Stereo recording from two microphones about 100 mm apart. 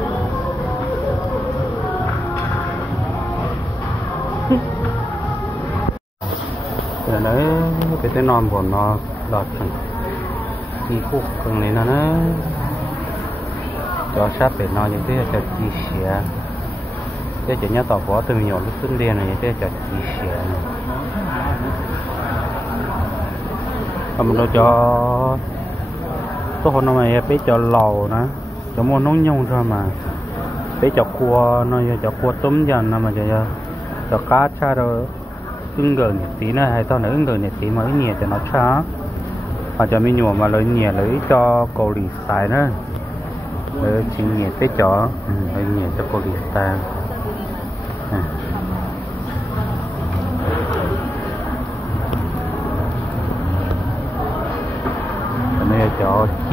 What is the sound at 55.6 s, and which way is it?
Vehicle, 35° left (ahead or behind).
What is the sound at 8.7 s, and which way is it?
Speech, 30° left (ahead or behind).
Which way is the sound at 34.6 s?
10° left (ahead or behind).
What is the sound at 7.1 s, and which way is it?
Vehicle, 30° left (ahead or behind).